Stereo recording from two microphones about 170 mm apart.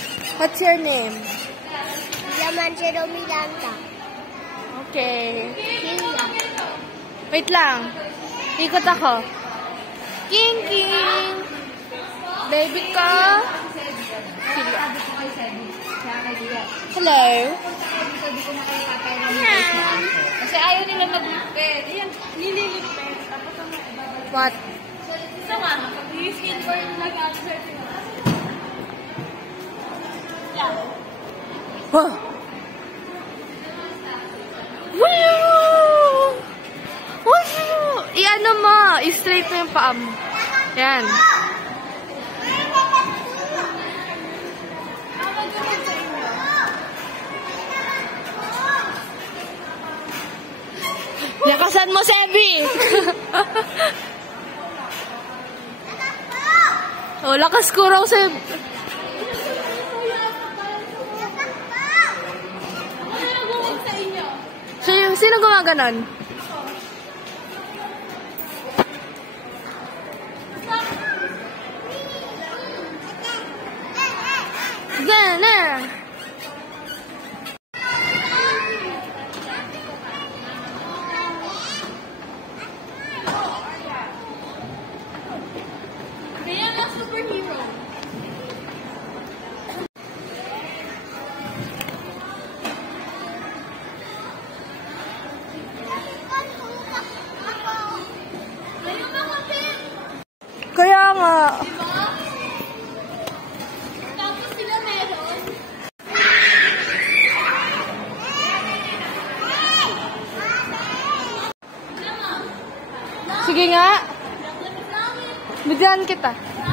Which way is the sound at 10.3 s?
10° left (ahead or behind).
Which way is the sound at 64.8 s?
25° right (ahead or behind).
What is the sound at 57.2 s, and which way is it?
A woman's voice, 10° right (ahead or behind).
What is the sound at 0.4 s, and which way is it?
A woman's voice, 20° right (ahead or behind).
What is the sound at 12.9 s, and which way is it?
Speech, 15° right (ahead or behind).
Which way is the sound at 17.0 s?
45° right (ahead or behind).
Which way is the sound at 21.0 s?
50° right (ahead or behind).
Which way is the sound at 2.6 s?
25° right (ahead or behind).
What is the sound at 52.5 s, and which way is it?
Speech, 25° right (ahead or behind).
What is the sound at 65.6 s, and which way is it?
A woman's voice, 15° right (ahead or behind).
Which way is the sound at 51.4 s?
40° right (ahead or behind).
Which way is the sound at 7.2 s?
10° right (ahead or behind).